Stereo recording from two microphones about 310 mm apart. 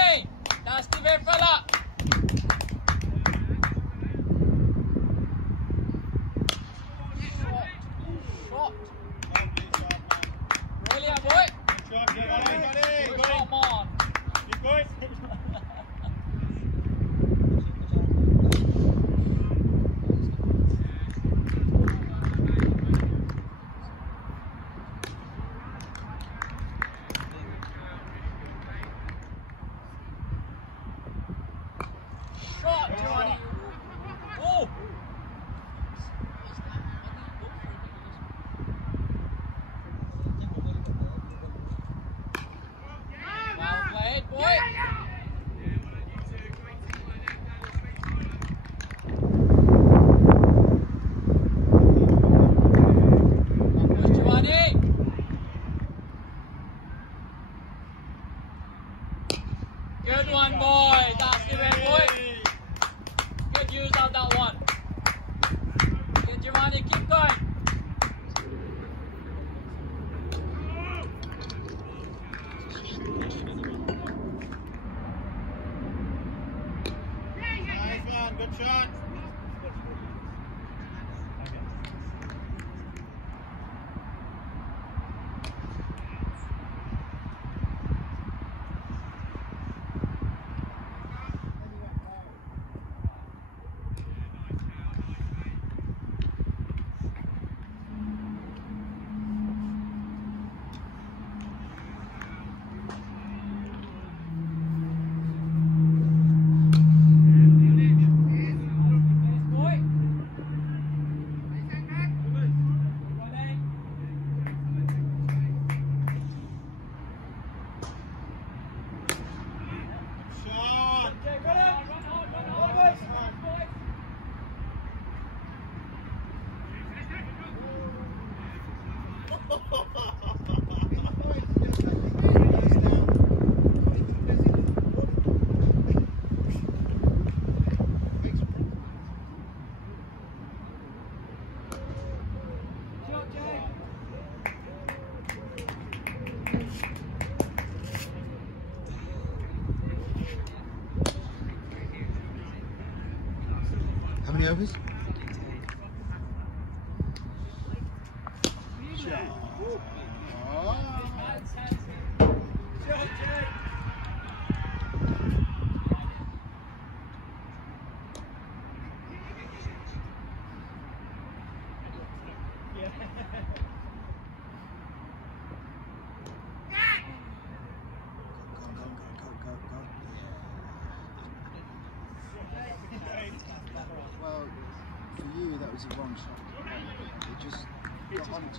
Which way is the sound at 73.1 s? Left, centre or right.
Centre.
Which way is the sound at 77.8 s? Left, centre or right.
Left.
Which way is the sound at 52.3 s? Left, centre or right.
Left.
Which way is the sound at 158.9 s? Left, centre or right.
Centre.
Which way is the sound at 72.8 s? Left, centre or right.
Centre.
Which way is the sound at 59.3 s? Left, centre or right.
Centre.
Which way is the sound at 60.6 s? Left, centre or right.
Centre.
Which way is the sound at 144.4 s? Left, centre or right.
Left.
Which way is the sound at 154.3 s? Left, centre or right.
Centre.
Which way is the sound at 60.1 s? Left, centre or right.
Centre.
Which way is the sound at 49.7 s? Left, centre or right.
Centre.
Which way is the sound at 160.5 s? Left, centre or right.
Centre.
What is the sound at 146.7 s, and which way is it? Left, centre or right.
Shuffle, left.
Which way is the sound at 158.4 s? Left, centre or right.
Centre.